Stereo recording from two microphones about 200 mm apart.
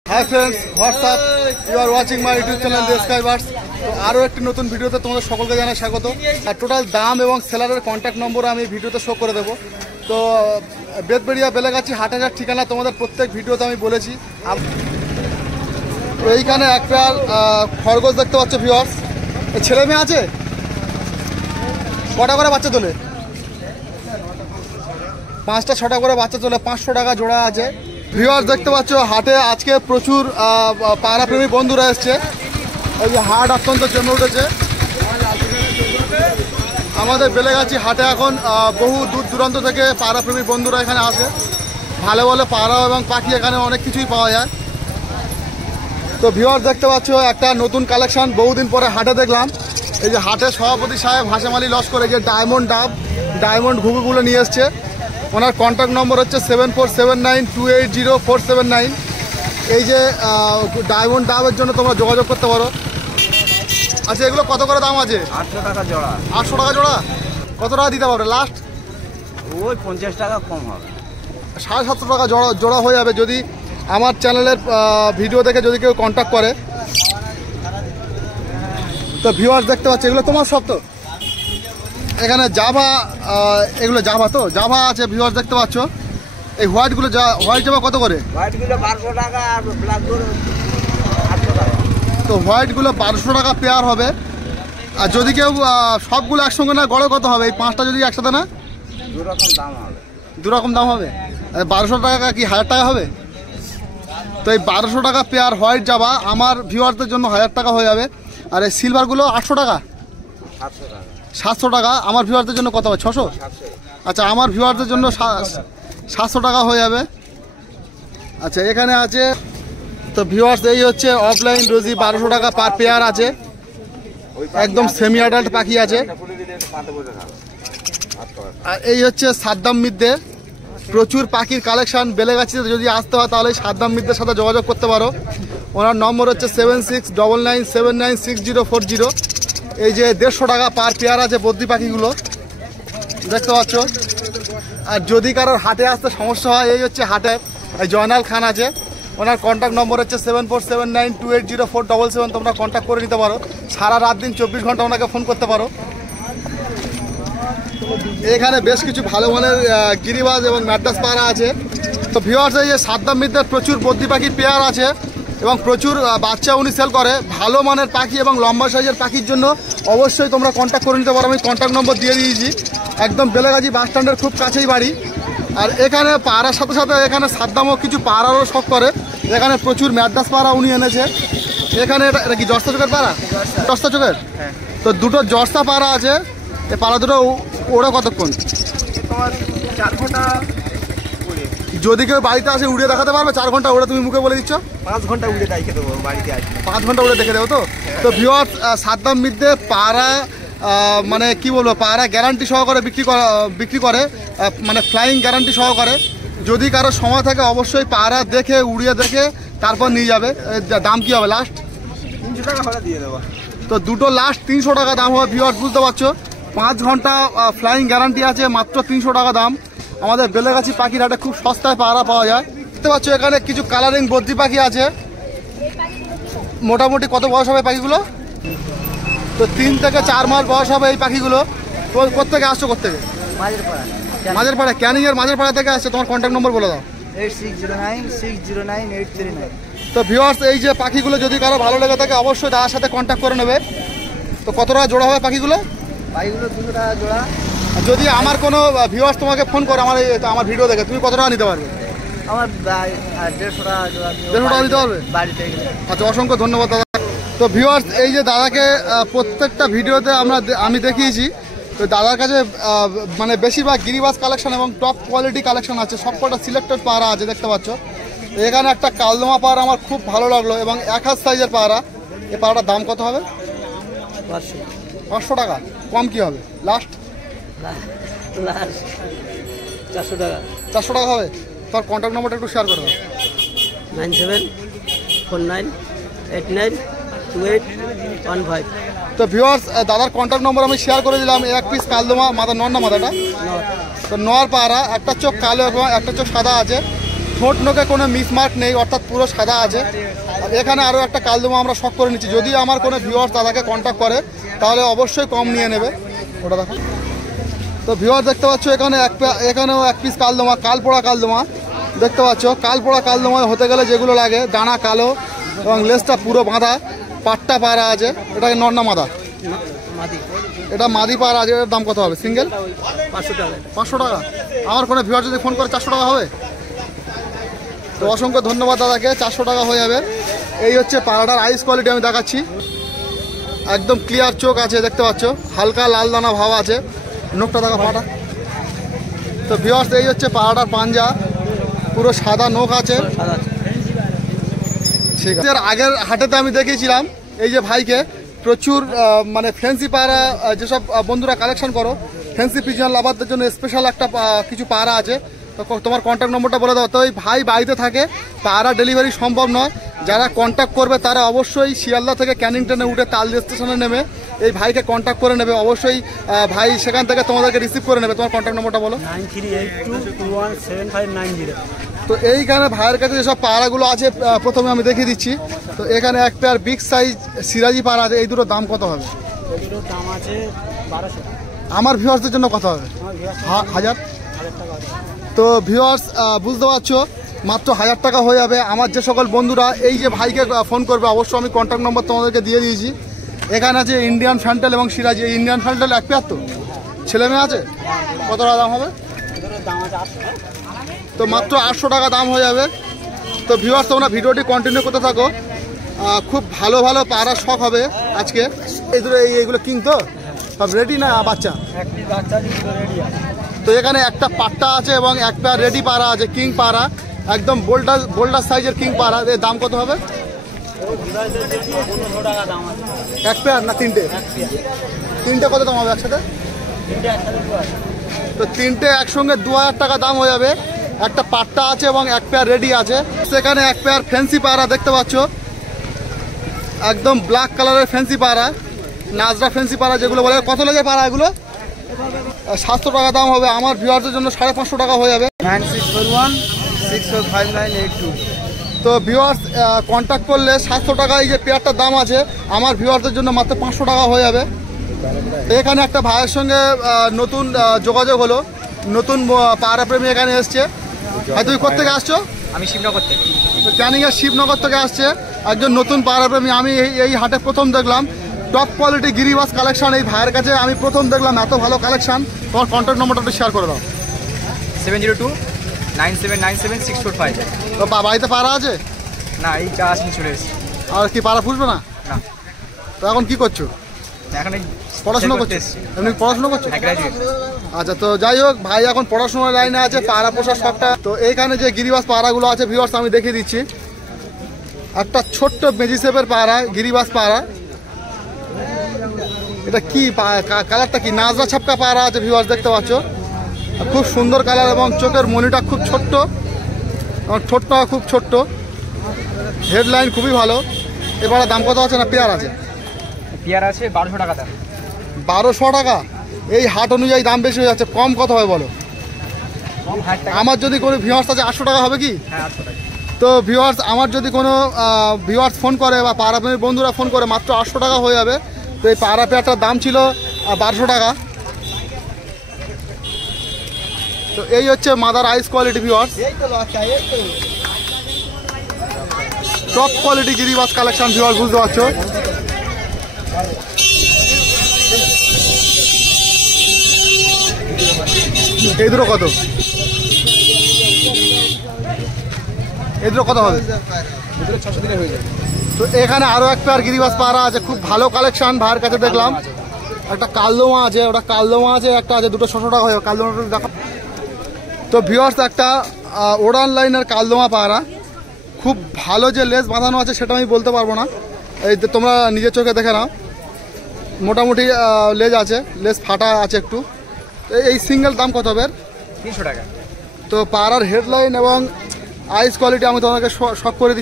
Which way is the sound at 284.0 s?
Centre (ahead or behind).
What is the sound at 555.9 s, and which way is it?
Speech, 5° right (ahead or behind).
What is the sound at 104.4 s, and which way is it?
Speech, centre (ahead or behind).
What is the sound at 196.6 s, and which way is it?
Speech, 5° right (ahead or behind).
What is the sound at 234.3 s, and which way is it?
Speech, centre (ahead or behind).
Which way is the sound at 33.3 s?
15° right (ahead or behind).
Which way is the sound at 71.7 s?
5° left (ahead or behind).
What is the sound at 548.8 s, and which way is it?
Speech, 5° right (ahead or behind).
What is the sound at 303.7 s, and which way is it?
Speech, centre (ahead or behind).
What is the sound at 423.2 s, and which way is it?
Speech, 10° right (ahead or behind).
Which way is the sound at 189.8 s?
10° left (ahead or behind).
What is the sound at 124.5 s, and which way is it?
A man's voice, centre (ahead or behind).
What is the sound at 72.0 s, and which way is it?
Speech, 20° left (ahead or behind).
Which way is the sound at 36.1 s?
55° right (ahead or behind).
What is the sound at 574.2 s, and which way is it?
Speech, centre (ahead or behind).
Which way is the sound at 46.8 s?
5° left (ahead or behind).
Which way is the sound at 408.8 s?
10° right (ahead or behind).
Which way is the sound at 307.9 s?
5° left (ahead or behind).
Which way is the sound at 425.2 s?
20° right (ahead or behind).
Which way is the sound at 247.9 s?
Centre (ahead or behind).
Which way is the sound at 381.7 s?
15° left (ahead or behind).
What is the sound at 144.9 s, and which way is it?
Speech, centre (ahead or behind).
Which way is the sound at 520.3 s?
5° right (ahead or behind).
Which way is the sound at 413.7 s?
5° right (ahead or behind).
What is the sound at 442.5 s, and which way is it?
Speech, 5° right (ahead or behind).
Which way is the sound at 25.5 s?
5° left (ahead or behind).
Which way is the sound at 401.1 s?
5° right (ahead or behind).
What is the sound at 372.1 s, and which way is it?
Speech, 10° right (ahead or behind).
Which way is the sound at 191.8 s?
10° right (ahead or behind).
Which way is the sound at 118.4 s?
10° left (ahead or behind).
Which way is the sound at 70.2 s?
Centre (ahead or behind).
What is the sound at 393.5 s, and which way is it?
Speech, 5° right (ahead or behind).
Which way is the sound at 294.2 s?
Centre (ahead or behind).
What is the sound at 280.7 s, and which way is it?
Speech, centre (ahead or behind).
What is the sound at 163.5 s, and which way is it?
A man's voice, 5° right (ahead or behind).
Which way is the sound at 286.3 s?
Centre (ahead or behind).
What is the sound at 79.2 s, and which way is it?
Speech, 15° right (ahead or behind).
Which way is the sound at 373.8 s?
5° right (ahead or behind).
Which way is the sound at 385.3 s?
15° left (ahead or behind).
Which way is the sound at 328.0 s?
Centre (ahead or behind).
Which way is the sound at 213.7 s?
Centre (ahead or behind).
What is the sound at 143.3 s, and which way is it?
Speech, centre (ahead or behind).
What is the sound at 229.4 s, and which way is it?
Speech, centre (ahead or behind).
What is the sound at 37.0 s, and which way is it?
Speech, centre (ahead or behind).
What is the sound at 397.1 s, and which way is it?
Speech, 5° right (ahead or behind).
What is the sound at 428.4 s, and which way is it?
Speech, 5° right (ahead or behind).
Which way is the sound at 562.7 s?
15° right (ahead or behind).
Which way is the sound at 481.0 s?
5° left (ahead or behind).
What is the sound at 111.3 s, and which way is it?
Speech, centre (ahead or behind).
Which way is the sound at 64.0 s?
5° right (ahead or behind).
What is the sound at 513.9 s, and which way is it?
Speech, centre (ahead or behind).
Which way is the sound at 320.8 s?
Centre (ahead or behind).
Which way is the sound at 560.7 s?
25° right (ahead or behind).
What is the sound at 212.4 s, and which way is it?
Speech, 15° left (ahead or behind).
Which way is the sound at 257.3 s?
Centre (ahead or behind).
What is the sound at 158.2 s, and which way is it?
Speech, centre (ahead or behind).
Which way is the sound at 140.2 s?
5° left (ahead or behind).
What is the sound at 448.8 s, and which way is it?
Speech, centre (ahead or behind).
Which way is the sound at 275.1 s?
5° right (ahead or behind).